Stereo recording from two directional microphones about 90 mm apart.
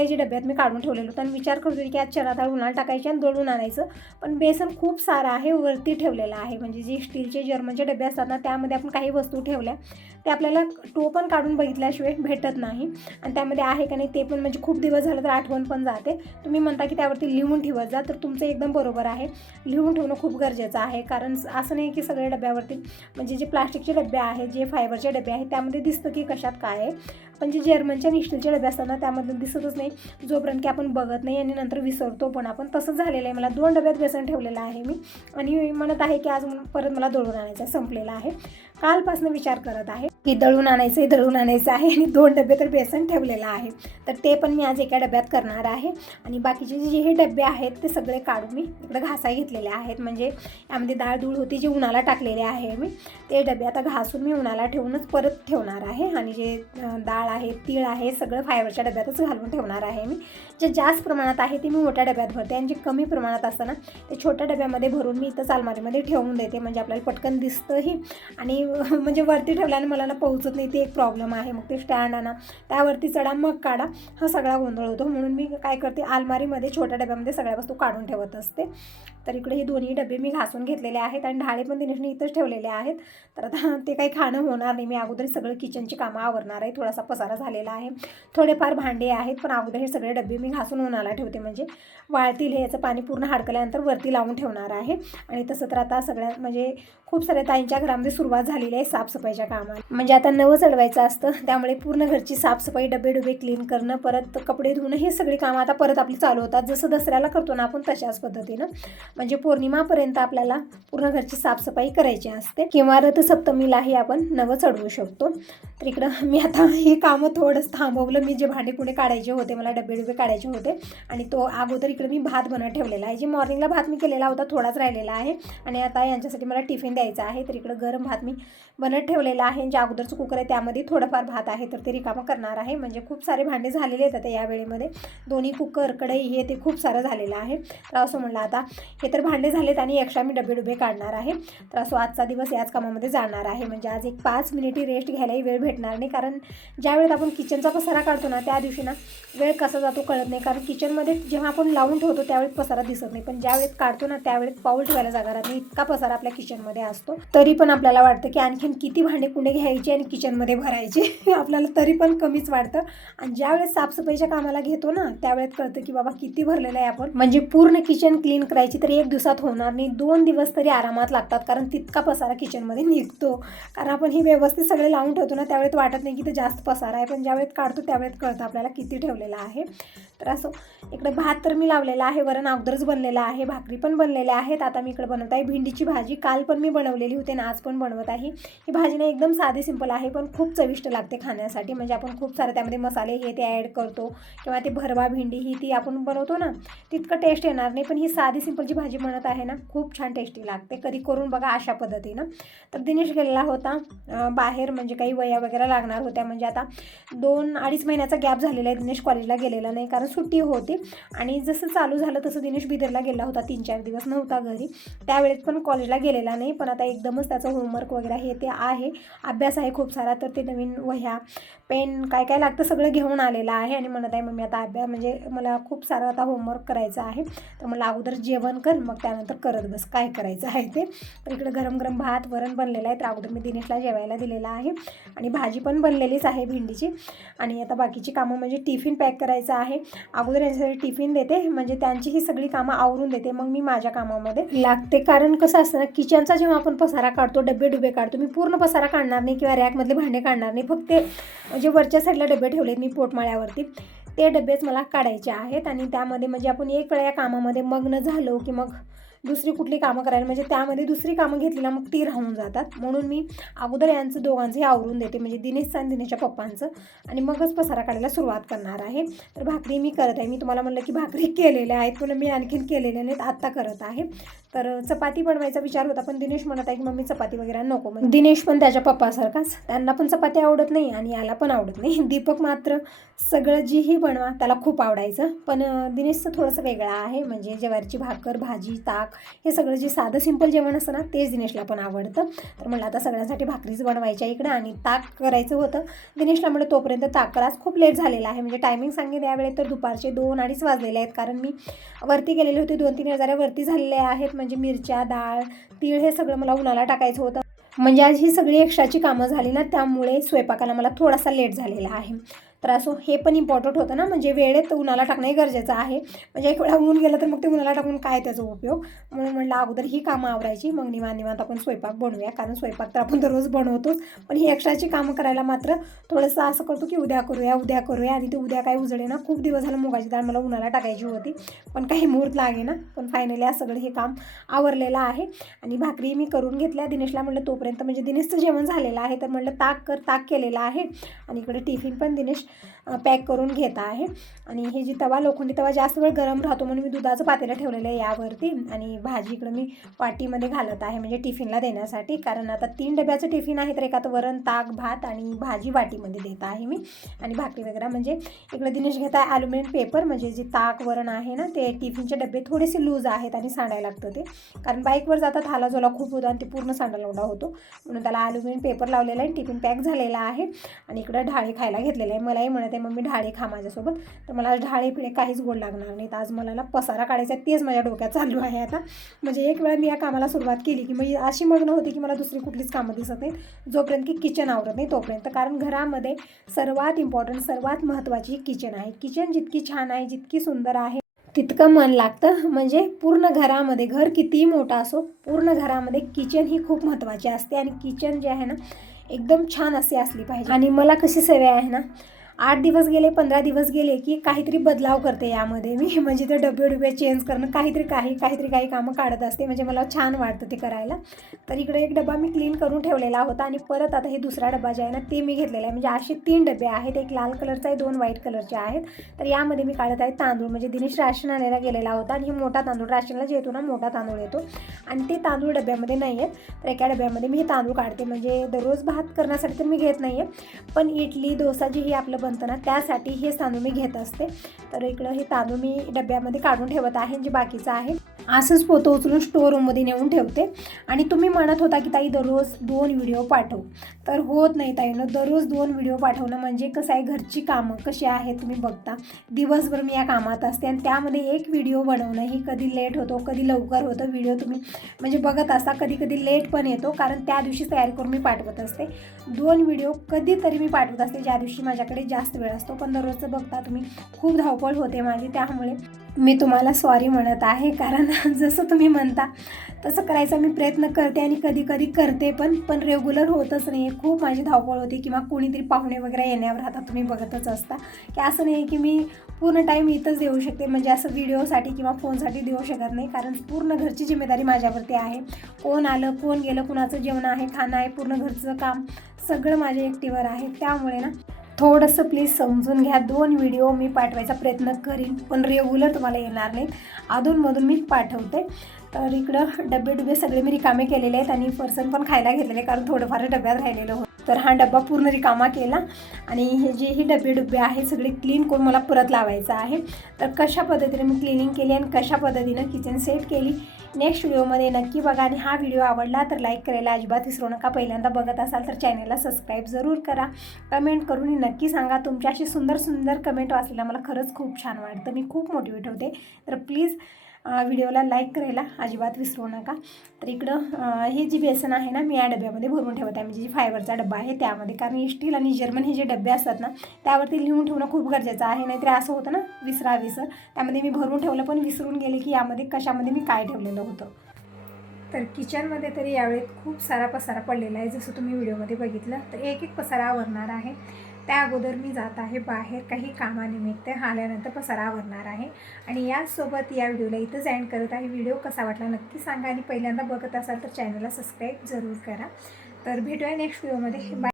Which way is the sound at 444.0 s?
35° right (ahead or behind).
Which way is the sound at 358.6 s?
35° right (ahead or behind).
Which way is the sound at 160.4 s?
55° right (ahead or behind).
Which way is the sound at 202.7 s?
20° right (ahead or behind).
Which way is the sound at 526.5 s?
40° right (ahead or behind).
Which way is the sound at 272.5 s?
35° right (ahead or behind).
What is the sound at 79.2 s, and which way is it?
A woman's voice, 25° right (ahead or behind).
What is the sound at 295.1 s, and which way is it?
A woman's voice, 55° right (ahead or behind).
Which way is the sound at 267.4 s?
40° right (ahead or behind).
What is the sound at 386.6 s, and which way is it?
A woman's voice, 30° right (ahead or behind).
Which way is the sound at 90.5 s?
20° right (ahead or behind).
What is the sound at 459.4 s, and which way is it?
A woman's voice, 30° right (ahead or behind).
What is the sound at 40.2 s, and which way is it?
A woman's voice, 40° right (ahead or behind).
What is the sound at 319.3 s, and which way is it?
A woman's voice, 30° right (ahead or behind).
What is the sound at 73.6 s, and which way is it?
A woman's voice, 35° right (ahead or behind).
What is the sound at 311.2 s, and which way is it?
Speech, 50° right (ahead or behind).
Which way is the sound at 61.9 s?
30° right (ahead or behind).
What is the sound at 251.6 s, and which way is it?
A woman's voice, 40° right (ahead or behind).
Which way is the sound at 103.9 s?
20° right (ahead or behind).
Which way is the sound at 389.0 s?
25° right (ahead or behind).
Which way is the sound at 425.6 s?
40° right (ahead or behind).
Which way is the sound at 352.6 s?
20° right (ahead or behind).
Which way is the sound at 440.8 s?
30° right (ahead or behind).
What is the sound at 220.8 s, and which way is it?
A woman's voice, 30° right (ahead or behind).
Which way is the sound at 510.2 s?
30° right (ahead or behind).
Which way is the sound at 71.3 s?
30° right (ahead or behind).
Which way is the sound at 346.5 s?
25° right (ahead or behind).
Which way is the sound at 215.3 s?
15° right (ahead or behind).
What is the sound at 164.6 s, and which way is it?
A woman's voice, 35° right (ahead or behind).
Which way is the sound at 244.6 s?
50° right (ahead or behind).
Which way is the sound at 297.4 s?
30° right (ahead or behind).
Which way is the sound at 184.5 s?
20° right (ahead or behind).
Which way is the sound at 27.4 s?
20° right (ahead or behind).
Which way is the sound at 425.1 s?
20° right (ahead or behind).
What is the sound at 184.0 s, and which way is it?
A woman's voice, 35° right (ahead or behind).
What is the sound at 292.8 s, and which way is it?
A woman's voice, 30° right (ahead or behind).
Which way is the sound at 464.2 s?
25° right (ahead or behind).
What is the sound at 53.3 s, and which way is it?
A woman's voice, 25° right (ahead or behind).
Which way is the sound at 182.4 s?
35° right (ahead or behind).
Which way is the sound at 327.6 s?
40° right (ahead or behind).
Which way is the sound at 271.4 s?
45° right (ahead or behind).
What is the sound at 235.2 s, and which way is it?
A woman's voice, 30° right (ahead or behind).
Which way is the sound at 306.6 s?
45° right (ahead or behind).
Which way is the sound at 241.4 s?
20° right (ahead or behind).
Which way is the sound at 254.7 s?
40° right (ahead or behind).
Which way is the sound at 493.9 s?
35° right (ahead or behind).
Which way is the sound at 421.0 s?
40° right (ahead or behind).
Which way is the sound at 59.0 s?
40° right (ahead or behind).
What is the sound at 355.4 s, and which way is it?
A woman's voice, 35° right (ahead or behind).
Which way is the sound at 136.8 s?
45° right (ahead or behind).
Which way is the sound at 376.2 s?
30° right (ahead or behind).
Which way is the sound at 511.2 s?
40° right (ahead or behind).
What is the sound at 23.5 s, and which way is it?
A woman's voice, 25° right (ahead or behind).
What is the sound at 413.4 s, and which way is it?
A woman's voice, 20° right (ahead or behind).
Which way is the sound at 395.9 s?
25° right (ahead or behind).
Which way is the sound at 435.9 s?
40° right (ahead or behind).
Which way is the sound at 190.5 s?
35° right (ahead or behind).